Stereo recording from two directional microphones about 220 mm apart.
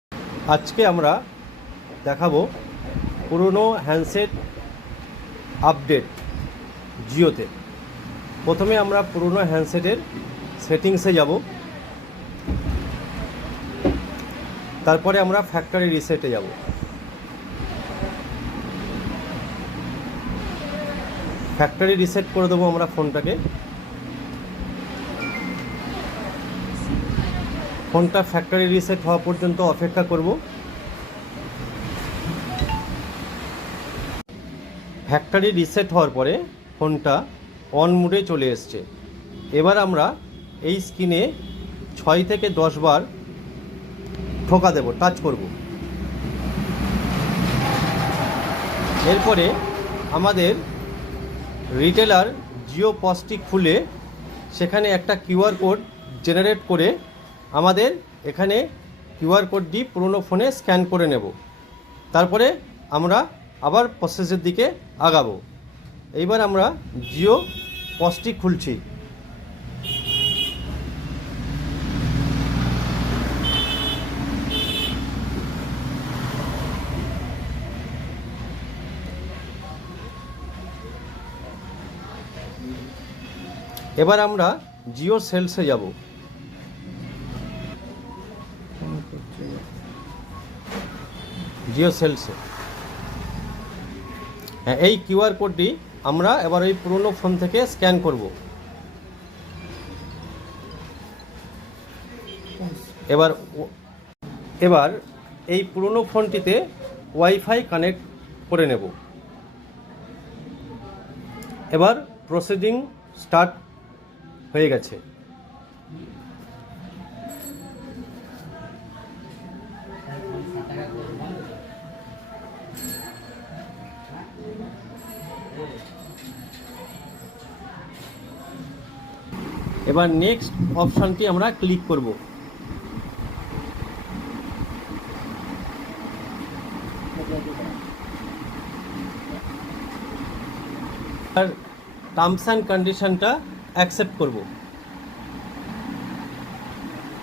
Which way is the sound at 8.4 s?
10° left (ahead or behind).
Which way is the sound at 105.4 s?
10° left (ahead or behind).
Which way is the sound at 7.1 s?
15° left (ahead or behind).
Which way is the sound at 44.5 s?
15° left (ahead or behind).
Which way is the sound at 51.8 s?
15° left (ahead or behind).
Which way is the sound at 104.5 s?
10° left (ahead or behind).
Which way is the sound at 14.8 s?
15° left (ahead or behind).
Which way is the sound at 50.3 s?
15° left (ahead or behind).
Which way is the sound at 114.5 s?
10° left (ahead or behind).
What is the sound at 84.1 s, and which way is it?
A man's voice, 15° left (ahead or behind).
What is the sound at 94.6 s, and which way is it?
A man's voice, 15° left (ahead or behind).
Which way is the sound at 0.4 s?
15° left (ahead or behind).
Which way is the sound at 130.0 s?
20° left (ahead or behind).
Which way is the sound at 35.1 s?
15° left (ahead or behind).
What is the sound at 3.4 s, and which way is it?
Speech, 10° left (ahead or behind).